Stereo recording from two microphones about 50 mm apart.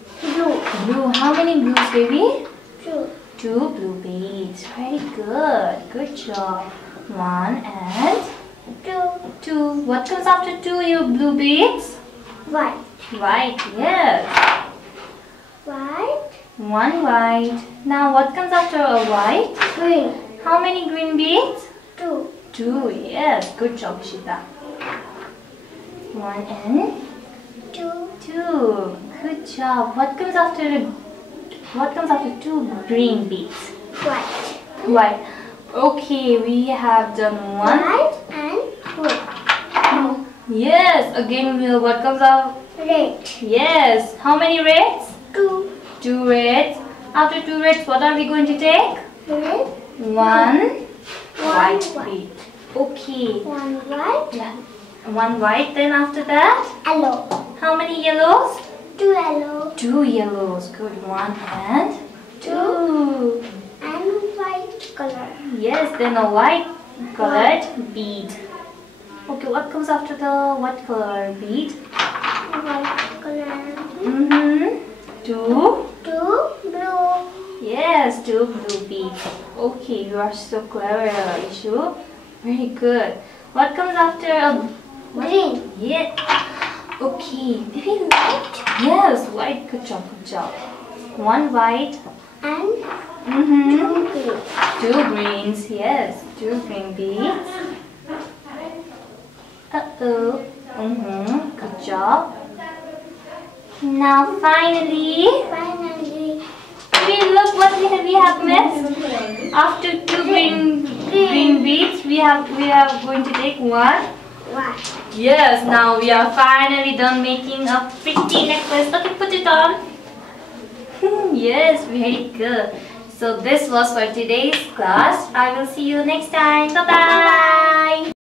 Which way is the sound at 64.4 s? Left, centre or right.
Centre.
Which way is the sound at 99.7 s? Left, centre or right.
Centre.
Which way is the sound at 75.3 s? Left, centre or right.
Centre.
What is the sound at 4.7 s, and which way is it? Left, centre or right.
Speech, centre.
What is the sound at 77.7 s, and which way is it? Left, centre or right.
A woman's voice, centre.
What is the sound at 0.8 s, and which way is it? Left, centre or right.
Speech, centre.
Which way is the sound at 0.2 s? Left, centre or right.
Centre.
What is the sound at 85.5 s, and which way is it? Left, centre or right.
A woman's voice, centre.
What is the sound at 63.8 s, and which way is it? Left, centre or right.
Child singing, centre.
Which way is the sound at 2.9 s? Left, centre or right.
Centre.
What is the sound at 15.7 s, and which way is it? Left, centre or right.
Speech, centre.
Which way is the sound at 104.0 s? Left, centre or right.
Centre.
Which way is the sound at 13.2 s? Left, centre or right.
Centre.